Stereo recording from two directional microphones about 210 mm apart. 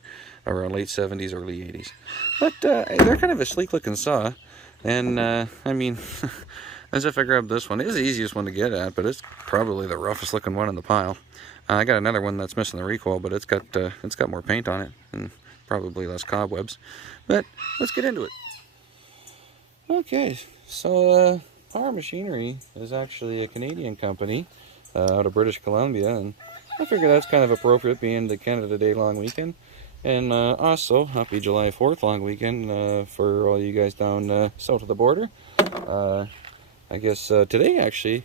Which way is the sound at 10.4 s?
35° right (ahead or behind).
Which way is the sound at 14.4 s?
5° left (ahead or behind).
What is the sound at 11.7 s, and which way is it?
Speech, centre (ahead or behind).